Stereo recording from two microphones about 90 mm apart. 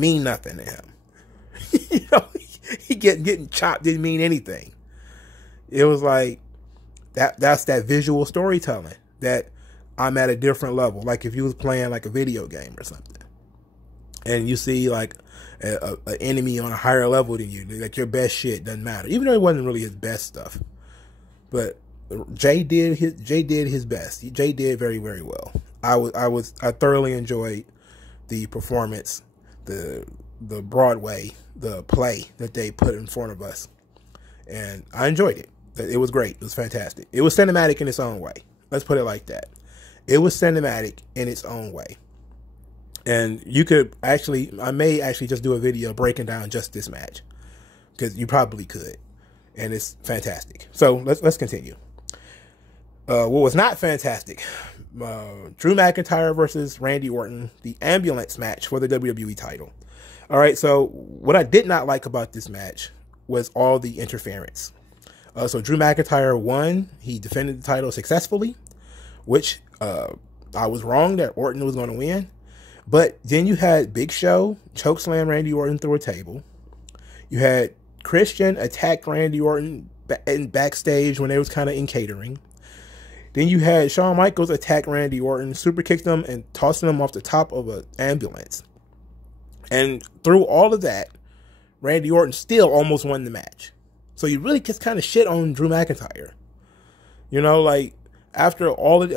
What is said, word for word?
mean nothing to him. You know, he getting getting chopped didn't mean anything. It was like that. That's that visual storytelling that I'm at a different level. Like if you was playing like a video game or something, and you see like a, a, an enemy on a higher level than you, like your best shit doesn't matter, even though it wasn't really his best stuff. But Jay did his Jay did his best. Jay did very very well. I was I was I thoroughly enjoyed the performance, the the Broadway, the play that they put in front of us, and I enjoyed it. It was great. It was fantastic. It was cinematic in its own way. Let's put it like that. It was cinematic in its own way. And you could actually, I may actually just do a video breaking down just this match, because you probably could, and it's fantastic. So let's let's continue. Uh, what was not fantastic? Uh, Drew McIntyre versus Randy Orton, the ambulance match for the W W E title. All right, so what I did not like about this match was all the interference. Uh, so Drew McIntyre won. He defended the title successfully, which uh, I was wrong that Orton was going to win. But then you had Big Show chokeslam Randy Orton through a table. You had Christian attack Randy Orton in backstage when they was kind of in catering. Then you had Shawn Michaels attack Randy Orton, super kicked him and tossing him off the top of an ambulance. And through all of that, Randy Orton still almost won the match. So you really just kind of shit on Drew McIntyre. You know, like after all of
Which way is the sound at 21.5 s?
40° left (ahead or behind).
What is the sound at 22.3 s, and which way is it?
Speech, 30° left (ahead or behind).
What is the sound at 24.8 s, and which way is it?
Speech, 30° left (ahead or behind).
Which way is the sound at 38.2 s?
35° left (ahead or behind).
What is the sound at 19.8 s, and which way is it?
Speech, 40° left (ahead or behind).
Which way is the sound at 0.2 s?
20° left (ahead or behind).